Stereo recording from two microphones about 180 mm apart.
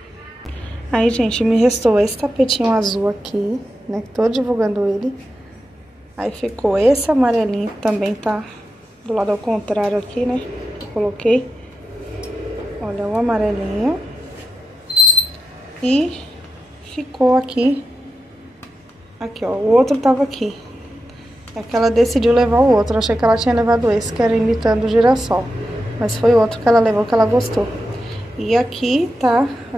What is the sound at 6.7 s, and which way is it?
A woman's voice, 10° right (ahead or behind).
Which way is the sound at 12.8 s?
5° right (ahead or behind).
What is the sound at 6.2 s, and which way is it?
A woman's voice, 5° left (ahead or behind).